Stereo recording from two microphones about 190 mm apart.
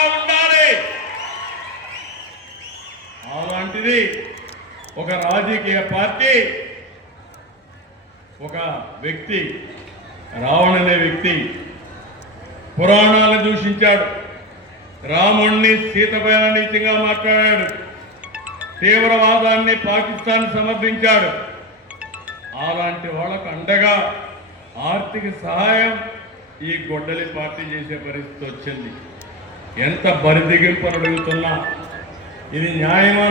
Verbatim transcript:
ఉండాలి. అలాంటిది ఒక రాజకీయ పార్టీ, ఒక వ్యక్తి, రావణ అనే వ్యక్తి పురాణాలను దూషించాడు, రాముణ్ణి సీతపై నీతిగా మాట్లాడాడు, తీవ్రవాదాన్ని పాకిస్తాన్ సమర్థించాడు. అలాంటి వాళ్ళకు అండగా ఆర్థిక సహాయం ఈ గొడ్డలి పార్టీ చేసే పరిస్థితి వచ్చింది. ఎంత బరిదిగింపులు అడుగుతున్నా ఇది న్యాయమా?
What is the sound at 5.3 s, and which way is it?
Mantra, 35° right (ahead or behind).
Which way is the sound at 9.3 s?
35° right (ahead or behind).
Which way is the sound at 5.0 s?
40° right (ahead or behind).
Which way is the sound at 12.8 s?
35° right (ahead or behind).